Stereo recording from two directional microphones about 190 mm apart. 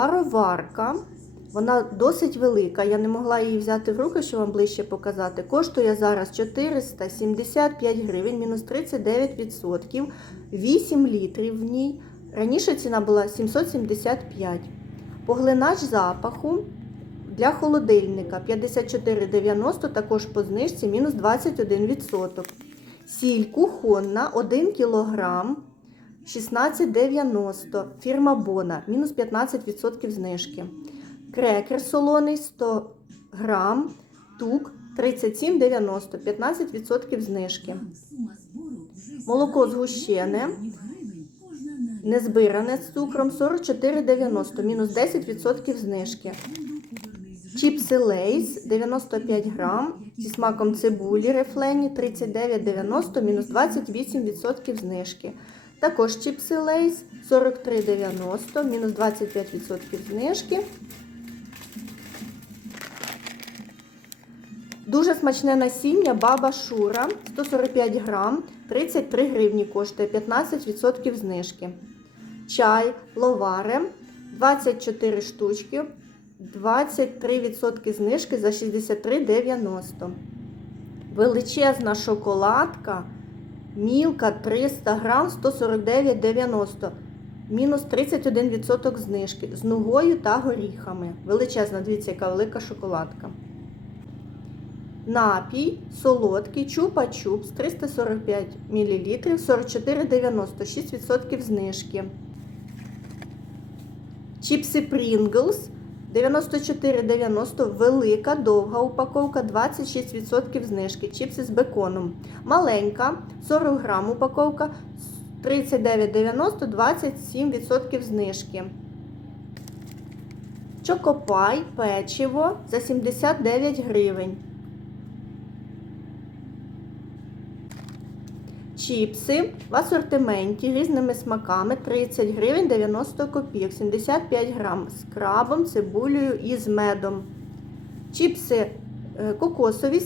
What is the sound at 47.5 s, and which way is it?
A woman's voice, 20° left (ahead or behind).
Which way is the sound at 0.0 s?
20° left (ahead or behind).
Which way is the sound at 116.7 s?
25° left (ahead or behind).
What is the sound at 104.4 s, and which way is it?
A woman's voice, 20° left (ahead or behind).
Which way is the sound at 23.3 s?
20° left (ahead or behind).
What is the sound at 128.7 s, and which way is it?
A woman's voice, 25° left (ahead or behind).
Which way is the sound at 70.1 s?
20° left (ahead or behind).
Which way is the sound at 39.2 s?
20° left (ahead or behind).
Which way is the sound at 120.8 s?
20° left (ahead or behind).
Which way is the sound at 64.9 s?
20° left (ahead or behind).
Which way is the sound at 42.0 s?
20° left (ahead or behind).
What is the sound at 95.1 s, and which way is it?
A woman's voice, 25° left (ahead or behind).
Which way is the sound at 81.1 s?
20° left (ahead or behind).